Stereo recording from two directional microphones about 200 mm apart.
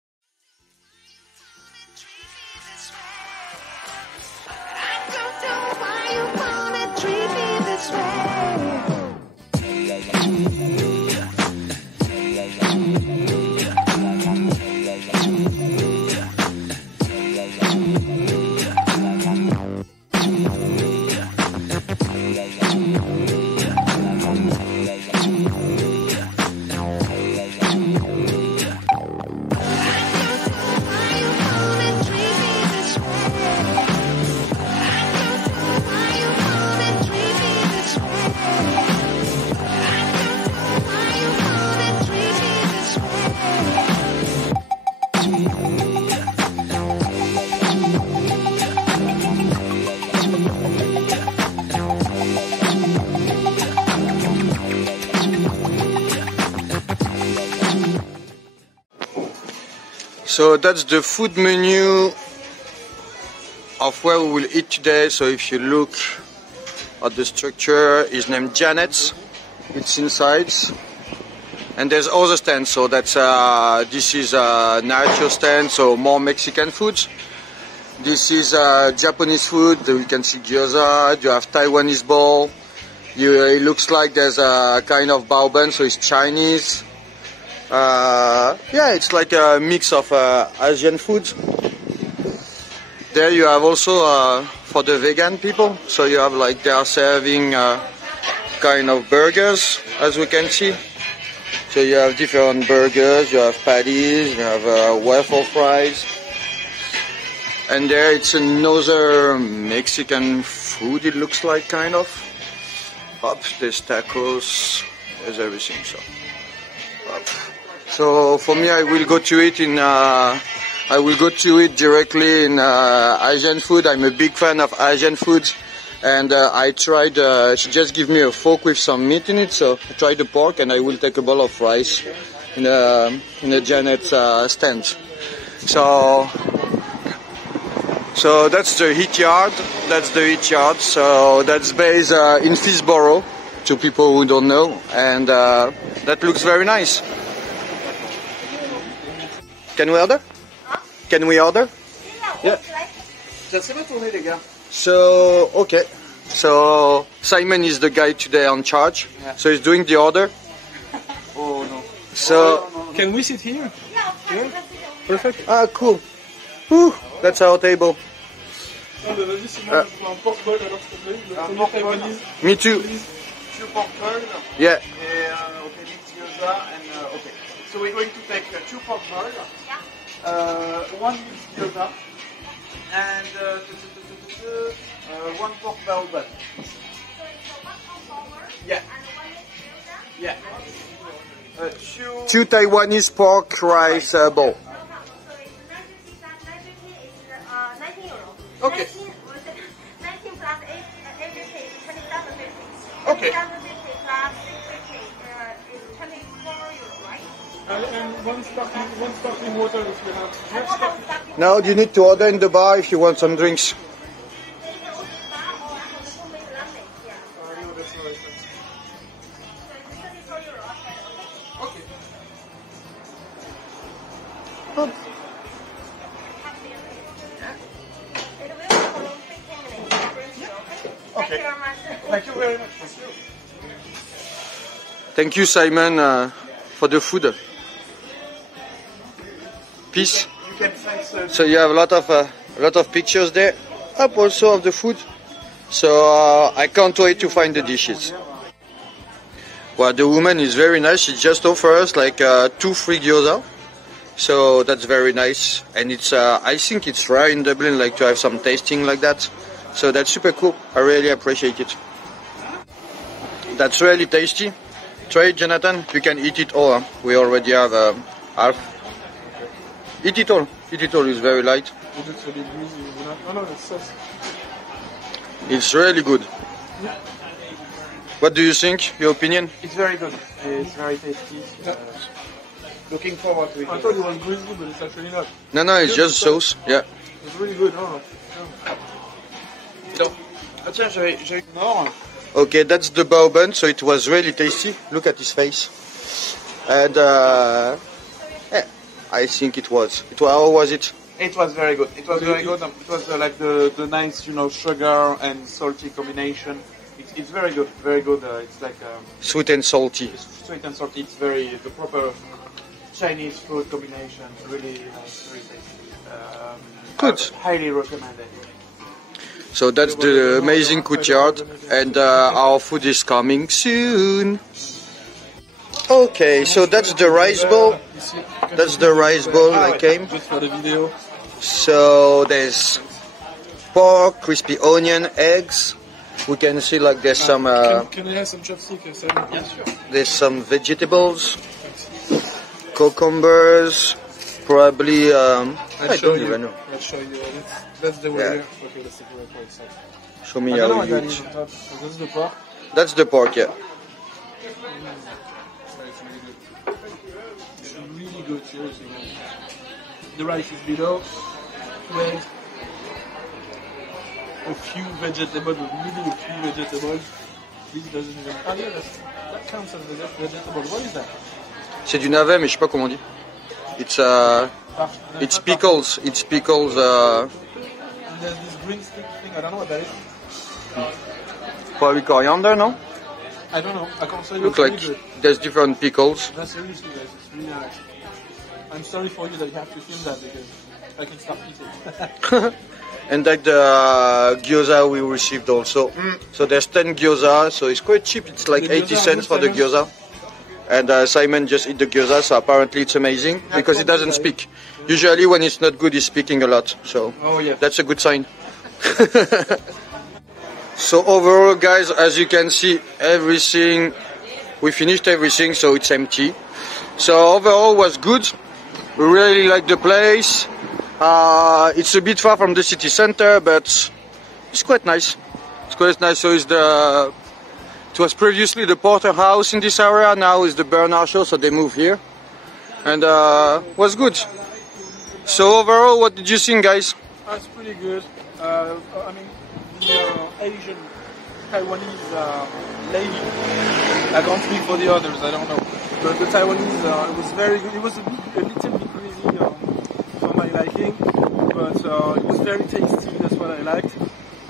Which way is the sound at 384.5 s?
5° left (ahead or behind).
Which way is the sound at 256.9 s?
15° left (ahead or behind).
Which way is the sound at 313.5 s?
20° right (ahead or behind).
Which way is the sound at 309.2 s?
Centre (ahead or behind).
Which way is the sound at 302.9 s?
15° right (ahead or behind).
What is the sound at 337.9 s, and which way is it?
Speech, 50° left (ahead or behind).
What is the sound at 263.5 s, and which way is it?
Speech, 5° left (ahead or behind).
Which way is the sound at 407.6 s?
Centre (ahead or behind).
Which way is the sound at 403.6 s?
15° left (ahead or behind).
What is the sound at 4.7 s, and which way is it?
Music, centre (ahead or behind).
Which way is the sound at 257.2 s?
Centre (ahead or behind).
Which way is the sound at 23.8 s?
Centre (ahead or behind).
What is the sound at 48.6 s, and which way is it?
Music, centre (ahead or behind).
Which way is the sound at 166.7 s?
Centre (ahead or behind).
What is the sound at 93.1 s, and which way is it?
Speech, 10° left (ahead or behind).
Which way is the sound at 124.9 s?
15° left (ahead or behind).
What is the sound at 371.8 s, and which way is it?
Speech, centre (ahead or behind).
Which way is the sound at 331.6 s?
Centre (ahead or behind).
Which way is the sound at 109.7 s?
5° left (ahead or behind).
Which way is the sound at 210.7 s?
Centre (ahead or behind).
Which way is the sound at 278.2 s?
5° right (ahead or behind).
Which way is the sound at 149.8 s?
Centre (ahead or behind).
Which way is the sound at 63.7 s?
Centre (ahead or behind).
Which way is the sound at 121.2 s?
15° left (ahead or behind).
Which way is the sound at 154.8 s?
35° left (ahead or behind).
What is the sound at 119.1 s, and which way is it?
Speech, centre (ahead or behind).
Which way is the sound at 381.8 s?
10° left (ahead or behind).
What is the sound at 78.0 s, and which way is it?
Speech, 20° left (ahead or behind).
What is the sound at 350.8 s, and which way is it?
A man's voice, 15° left (ahead or behind).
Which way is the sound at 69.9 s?
20° left (ahead or behind).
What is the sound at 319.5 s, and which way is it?
Speech, centre (ahead or behind).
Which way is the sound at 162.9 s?
50° left (ahead or behind).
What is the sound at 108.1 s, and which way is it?
Speech, 20° left (ahead or behind).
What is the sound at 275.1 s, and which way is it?
A man's voice, centre (ahead or behind).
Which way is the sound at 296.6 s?
20° right (ahead or behind).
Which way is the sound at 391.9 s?
5° left (ahead or behind).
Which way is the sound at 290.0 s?
55° right (ahead or behind).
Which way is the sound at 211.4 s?
15° right (ahead or behind).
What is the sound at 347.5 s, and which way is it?
A man's voice, 55° left (ahead or behind).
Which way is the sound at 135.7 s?
10° left (ahead or behind).